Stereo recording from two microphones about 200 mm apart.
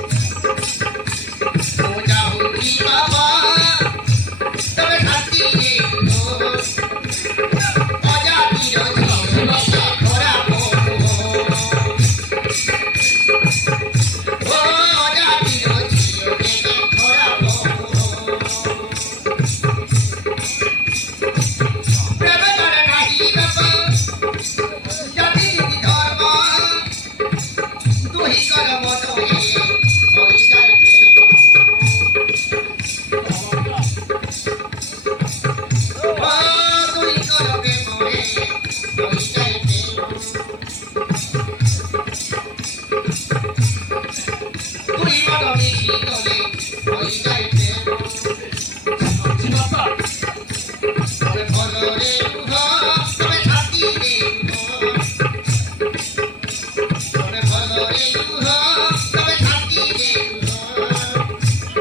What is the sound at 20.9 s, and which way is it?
Music, 65° left (ahead or behind).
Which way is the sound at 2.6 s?
65° left (ahead or behind).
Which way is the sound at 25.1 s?
65° left (ahead or behind).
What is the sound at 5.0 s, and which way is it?
Music, 65° left (ahead or behind).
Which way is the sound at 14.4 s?
65° left (ahead or behind).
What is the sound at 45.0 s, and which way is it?
Music, 65° left (ahead or behind).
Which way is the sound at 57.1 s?
65° left (ahead or behind).